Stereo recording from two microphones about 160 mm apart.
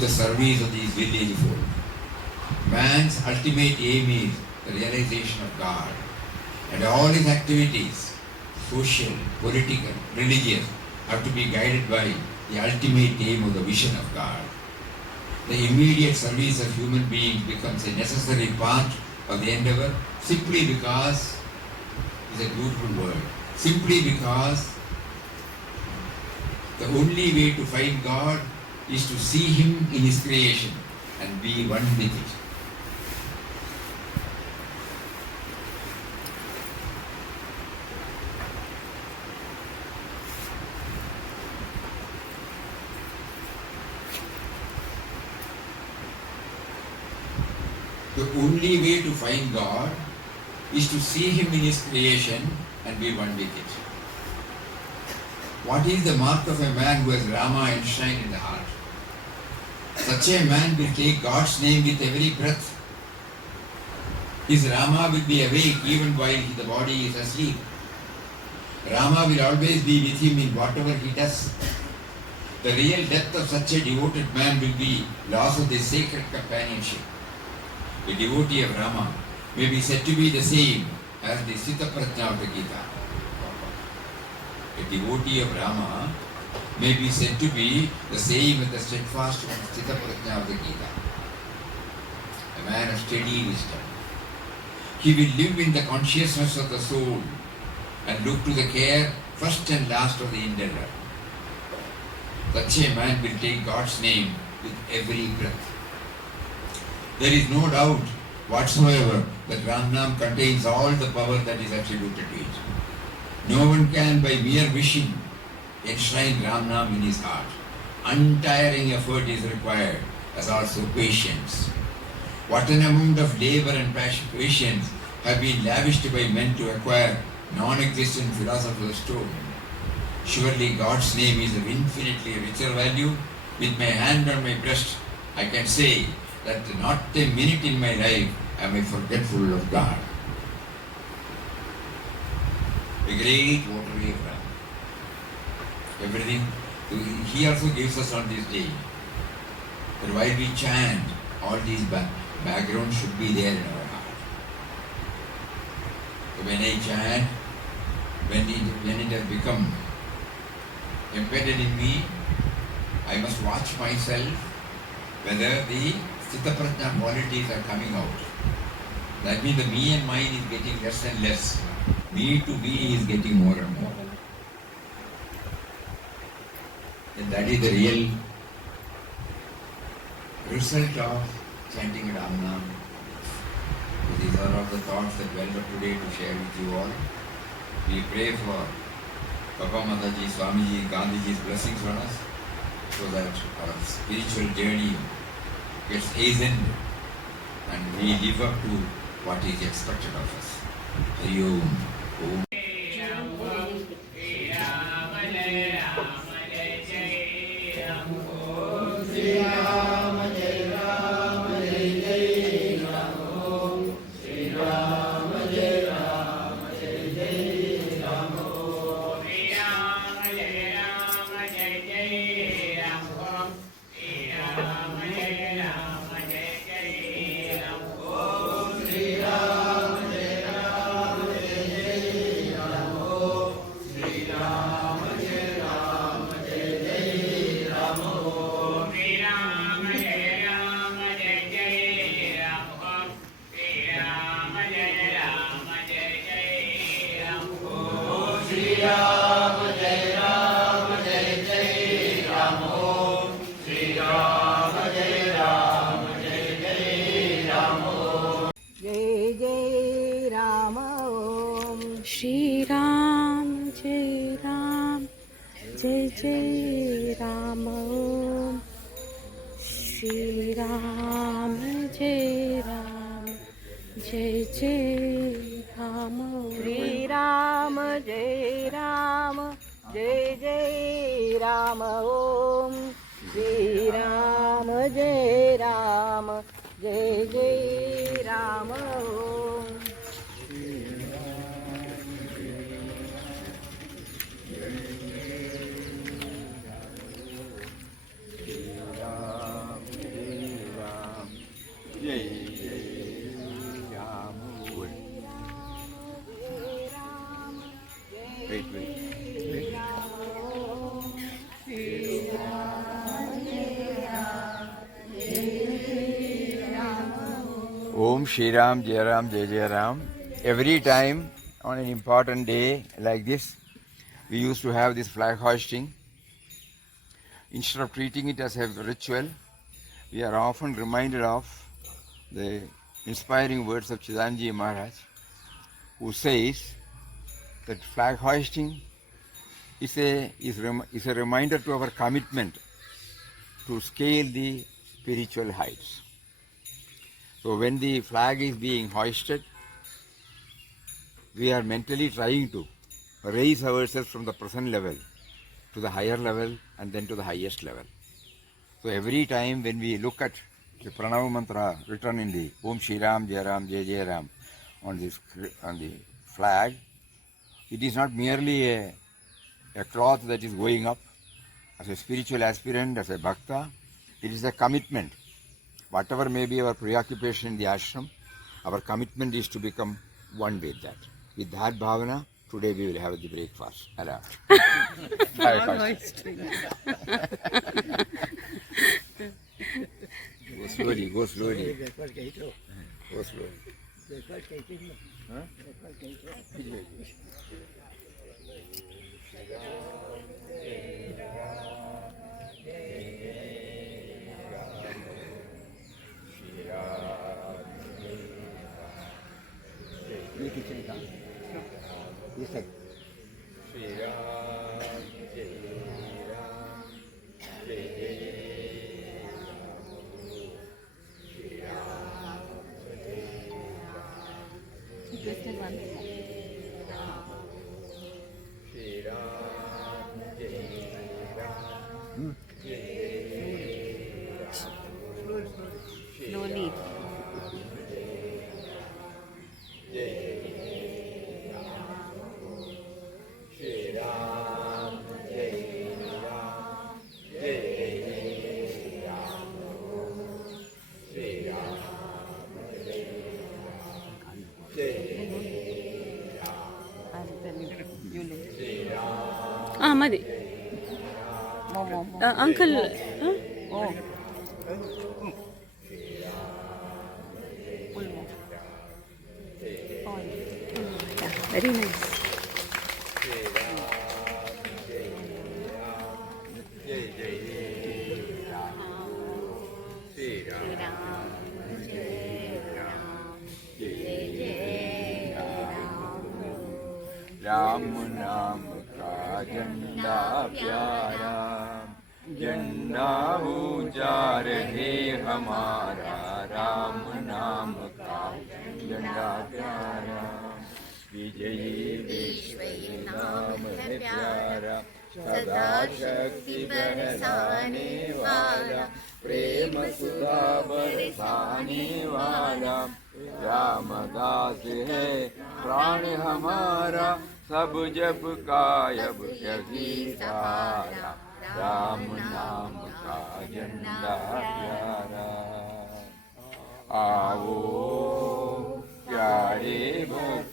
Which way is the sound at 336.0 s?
5° left (ahead or behind).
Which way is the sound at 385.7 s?
90° left.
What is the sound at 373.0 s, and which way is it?
Speech, 10° left (ahead or behind).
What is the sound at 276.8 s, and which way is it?
Music, 5° right (ahead or behind).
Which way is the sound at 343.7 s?
10° left (ahead or behind).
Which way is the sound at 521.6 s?
5° right (ahead or behind).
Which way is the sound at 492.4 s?
5° right (ahead or behind).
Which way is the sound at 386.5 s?
Centre (ahead or behind).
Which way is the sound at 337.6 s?
5° left (ahead or behind).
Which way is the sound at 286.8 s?
25° right (ahead or behind).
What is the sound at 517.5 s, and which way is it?
A man's voice, 5° right (ahead or behind).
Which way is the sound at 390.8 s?
60° left (ahead or behind).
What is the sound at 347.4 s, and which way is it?
Speech, 10° left (ahead or behind).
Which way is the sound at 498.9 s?
20° right (ahead or behind).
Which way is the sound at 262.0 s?
Centre (ahead or behind).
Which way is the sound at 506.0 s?
70° right (ahead or behind).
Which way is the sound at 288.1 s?
15° right (ahead or behind).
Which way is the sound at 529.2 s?
30° left (ahead or behind).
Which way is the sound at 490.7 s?
25° right (ahead or behind).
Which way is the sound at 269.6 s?
15° left (ahead or behind).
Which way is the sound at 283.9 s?
60° right (ahead or behind).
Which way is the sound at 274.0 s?
5° left (ahead or behind).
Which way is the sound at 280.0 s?
5° right (ahead or behind).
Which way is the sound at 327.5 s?
Centre (ahead or behind).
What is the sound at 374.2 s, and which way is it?
Speech, 20° right (ahead or behind).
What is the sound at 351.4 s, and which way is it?
Speech, 15° left (ahead or behind).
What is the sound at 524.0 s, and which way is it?
Speech, 5° left (ahead or behind).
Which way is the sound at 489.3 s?
20° right (ahead or behind).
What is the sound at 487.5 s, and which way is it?
Music, 10° right (ahead or behind).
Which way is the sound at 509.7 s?
70° right (ahead or behind).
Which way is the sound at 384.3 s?
10° left (ahead or behind).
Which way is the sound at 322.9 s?
15° left (ahead or behind).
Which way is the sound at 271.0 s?
Centre (ahead or behind).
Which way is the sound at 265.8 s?
15° left (ahead or behind).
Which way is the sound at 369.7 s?
25° left (ahead or behind).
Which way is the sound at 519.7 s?
25° left (ahead or behind).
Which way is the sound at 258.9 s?
75° right (ahead or behind).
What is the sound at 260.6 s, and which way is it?
Humming, 45° right (ahead or behind).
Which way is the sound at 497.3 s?
5° right (ahead or behind).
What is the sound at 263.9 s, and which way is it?
Mantra, 25° left (ahead or behind).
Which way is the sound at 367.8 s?
20° left (ahead or behind).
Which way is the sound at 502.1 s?
90° left.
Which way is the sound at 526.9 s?
35° left (ahead or behind).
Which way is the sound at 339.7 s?
10° left (ahead or behind).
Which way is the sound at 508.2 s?
90° left.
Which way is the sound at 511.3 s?
35° right (ahead or behind).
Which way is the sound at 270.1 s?
15° left (ahead or behind).